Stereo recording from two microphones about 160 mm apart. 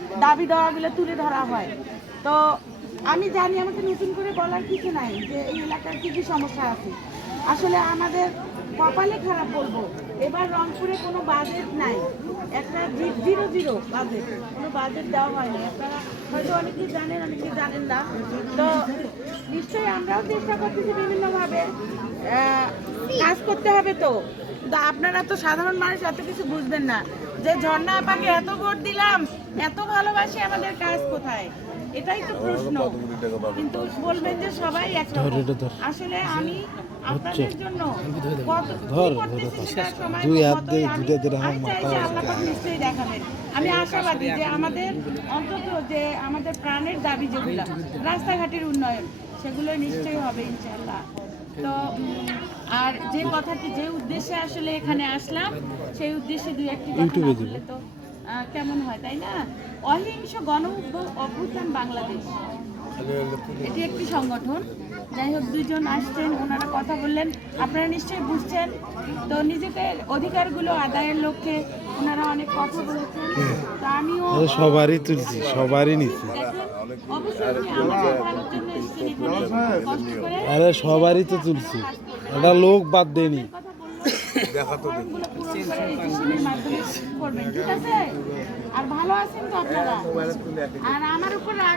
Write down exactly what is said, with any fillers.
দাবি দাওয়াগুলো তুলে ধরা হয়। তো আমি জানি আমাকে নতুন করে বলার কিছু নাই যে এই এলাকার কী কী সমস্যা আছে। আসলে আমাদের কপালে খারাপ বলবো, এবার রংপুরে কোনো বাজেট নাই, একটা জিরো জিরো বাজেট, কোনো বাজেট দেওয়া হয়নি। আপনারা হয়তো অনেকেই জানেন, অনেকেই জানেন না। তো নিশ্চয়ই আমরাও চেষ্টা করতেছি বিভিন্নভাবে কাজ করতে হবে। তো আপনারা তো সাধারণ মানুষ এত কিছু বুঝবেন না যে ঝর্ণা আপাকে এত ভোট দিলাম, এত ভালোবাসি, আমাদের কাজ কোথায়, এটাই তো প্রশ্ন। কিন্তু বলবেন যে সবাই একরকম। আসলে আমি আপনাদের জন্য নিশ্চয়ই দেখাবেন। আমি আশাবাদী যে আমাদের অন্তত যে আমাদের প্রাণের দাবি যেগুলো, রাস্তাঘাটের উন্নয়ন, সেগুলো নিশ্চয়ই হবে ইনশাআল্লাহ। তো আর যে কথাটি, যে উদ্দেশ্যে আসলে এখানে আসলাম, সেই উদ্দেশ্যে দুই একটি কথা বললে তো কেমন হয়, তাই না? অহিংস গণ অভ্যুত্থান বাংলাদেশ, এটি একটি সংগঠন। যাই হোক, দুইজন আসছেন, ওনারা কথা বললেন, আপনারা নিশ্চয়ই বুঝছেন। তো নিজেদের অধিকারগুলো আদায়ের লক্ষ্যে ওনারা অনেক কথা বলেছেন। তো আমিও সবারই তুলছি, সবারই নিচ্ছি, আরে সবারই তো তুলছি, এটা লোক বাদ দেয়নি। আর ভালো আছেন তো আপনারা? আর আমার উপর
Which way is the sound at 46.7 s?
10° left (ahead or behind).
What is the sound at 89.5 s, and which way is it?
Speech, 30° left (ahead or behind).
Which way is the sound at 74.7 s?
25° left (ahead or behind).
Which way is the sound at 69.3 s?
15° left (ahead or behind).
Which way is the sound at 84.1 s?
80° left.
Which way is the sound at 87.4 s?
40° left (ahead or behind).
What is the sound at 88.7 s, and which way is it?
Speech, 20° left (ahead or behind).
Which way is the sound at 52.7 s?
15° left (ahead or behind).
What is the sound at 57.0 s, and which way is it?
Speech, 20° left (ahead or behind).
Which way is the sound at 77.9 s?
45° left (ahead or behind).